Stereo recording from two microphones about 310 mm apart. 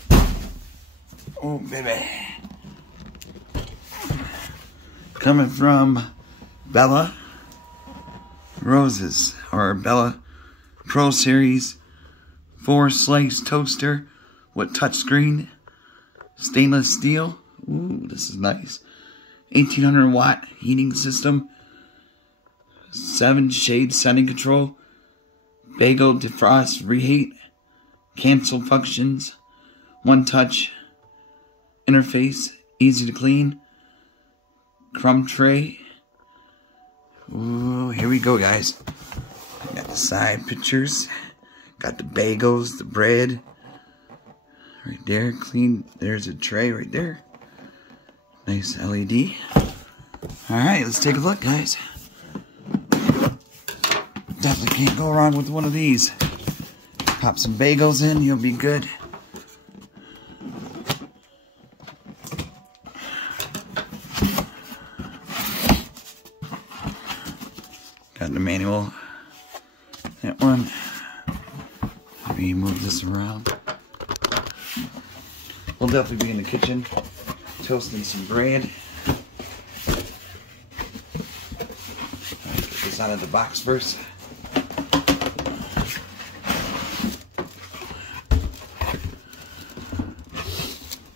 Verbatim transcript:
Oh, baby. Coming from Bella Roses, or Bella Pro Series four slice toaster with touchscreen, stainless steel. Ooh, this is nice. eighteen hundred watt heating system, seven shade setting control, bagel defrost reheat, cancel functions, one touch interface, easy to clean, crumb tray. Ooh, here we go, guys. I got the side pictures, got the bagels, the bread right there, clean. There's a tray right there. Nice L E D. Alright, let's take a look, guys. Definitely can't go wrong with one of these. Pop some bagels in, you'll be good. Got the manual. That one. Let me move this around. We'll definitely be in the kitchen toasting some bread. Get this out of the box first.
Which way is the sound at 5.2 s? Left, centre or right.
Centre.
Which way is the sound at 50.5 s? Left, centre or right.
Centre.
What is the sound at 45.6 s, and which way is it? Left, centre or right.
Speech, centre.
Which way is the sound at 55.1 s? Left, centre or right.
Centre.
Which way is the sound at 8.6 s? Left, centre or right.
Centre.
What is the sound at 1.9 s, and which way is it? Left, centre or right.
Speech, centre.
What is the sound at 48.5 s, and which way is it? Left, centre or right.
Speech, centre.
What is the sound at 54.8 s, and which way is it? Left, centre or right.
Speech, left.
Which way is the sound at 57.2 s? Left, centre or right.
Centre.